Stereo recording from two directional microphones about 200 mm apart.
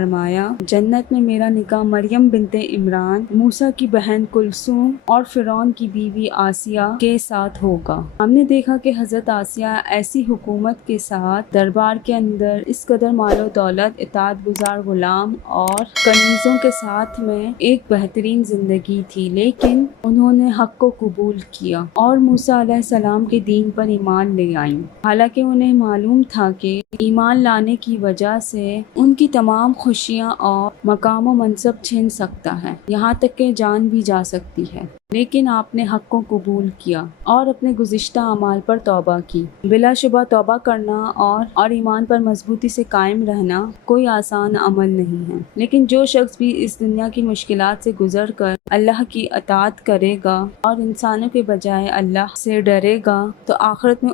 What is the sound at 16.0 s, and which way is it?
Speech, centre (ahead or behind).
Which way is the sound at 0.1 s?
40° left (ahead or behind).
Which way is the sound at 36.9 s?
35° left (ahead or behind).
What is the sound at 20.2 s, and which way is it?
A woman's voice, 35° left (ahead or behind).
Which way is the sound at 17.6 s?
40° left (ahead or behind).